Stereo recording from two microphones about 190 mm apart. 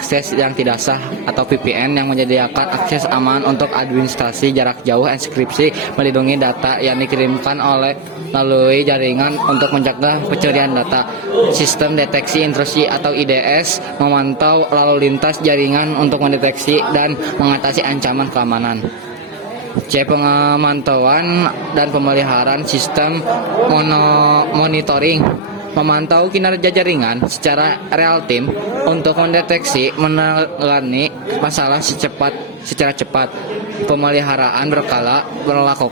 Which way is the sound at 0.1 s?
50° right (ahead or behind).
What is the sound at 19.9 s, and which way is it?
Speech, 55° right (ahead or behind).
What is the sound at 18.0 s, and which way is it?
A man's voice, 50° right (ahead or behind).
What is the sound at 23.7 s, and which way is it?
Speech, 55° right (ahead or behind).